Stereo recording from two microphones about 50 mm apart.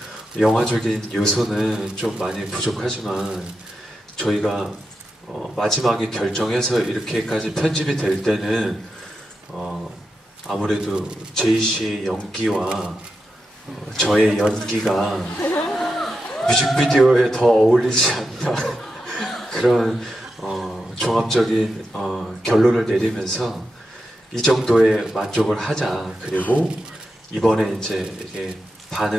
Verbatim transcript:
영화적인 요소는 좀 많이 부족하지만 저희가 어, 마지막에 결정해서 이렇게까지 편집이 될 때는 어, 아무래도 제이 씨의 연기와 어, 저의 연기가 뮤직비디오에 더 어울리지 않나 그런 어, 종합적인 어, 결론을 내리면서 이 정도의 만족을 하자. 그리고 이번에 이제 이게 반응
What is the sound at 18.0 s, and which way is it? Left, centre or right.
Chuckle, centre.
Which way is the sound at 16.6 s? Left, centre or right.
Centre.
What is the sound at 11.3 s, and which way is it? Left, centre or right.
A man's voice, centre.